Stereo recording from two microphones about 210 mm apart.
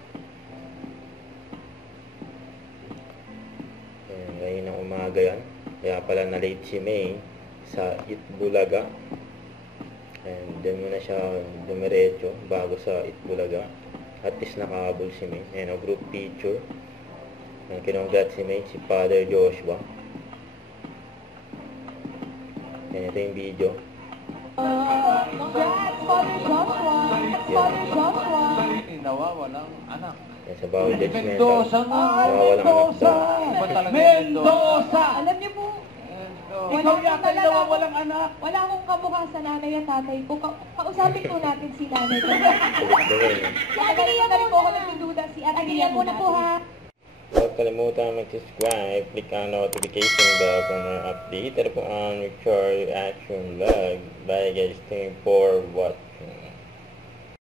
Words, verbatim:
Ayan, ngayon ng umaga yan. Kaya pala na-late si May sa Itbulaga. And then muna siya dumiretso bago sa Itbulaga. At least nakahabol si May. Ayan o, group picture. Ayan, kinonggat si May, si Father Joshua. Ayan, ito yung video. Uh, congrats, Father Joshua! Father Joshua! Nawawalang anak. Ayan, sa bawal judgmental. Nawawalang anak. Mendoza! Alam niyo po, ikaw yata yung nawawalang anak. Wala akong kamukha sa nanay at tatay ko. Ka kausapin po natin si nanay ko. Si Adelia na rin po ako nagdududa. Si Adelia muna po ha. Huwag kalimutan mag-subscribe, click ang notification bell for more update po ang Richard Reaction Vlog. Bye guys, thank you for watching.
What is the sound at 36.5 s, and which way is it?
Speech, 25° right (ahead or behind).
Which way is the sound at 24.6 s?
25° right (ahead or behind).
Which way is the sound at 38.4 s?
25° right (ahead or behind).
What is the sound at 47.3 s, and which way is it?
Speech, centre (ahead or behind).